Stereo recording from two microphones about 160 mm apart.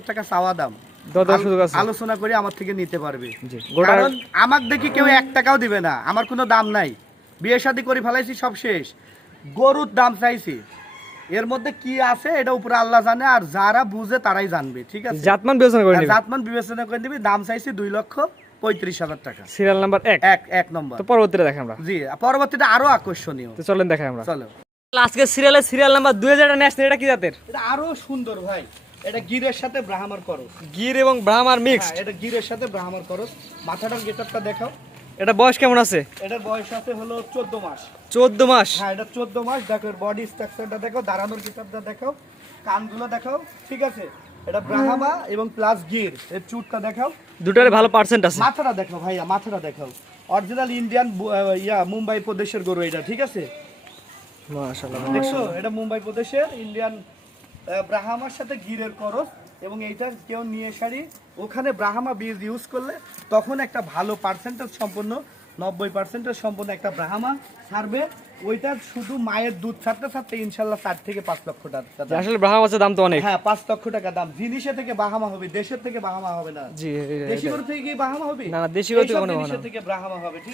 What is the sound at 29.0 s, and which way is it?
Speech, 25° left (ahead or behind).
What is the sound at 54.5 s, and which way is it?
A man's voice, 5° right (ahead or behind).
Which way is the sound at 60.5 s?
25° right (ahead or behind).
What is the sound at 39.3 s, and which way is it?
Speech, 20° right (ahead or behind).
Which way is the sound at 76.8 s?
5° right (ahead or behind).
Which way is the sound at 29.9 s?
10° left (ahead or behind).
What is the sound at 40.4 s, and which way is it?
Speech, 45° right (ahead or behind).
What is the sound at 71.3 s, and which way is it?
Speech, 15° right (ahead or behind).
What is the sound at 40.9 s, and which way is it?
Speech, 25° right (ahead or behind).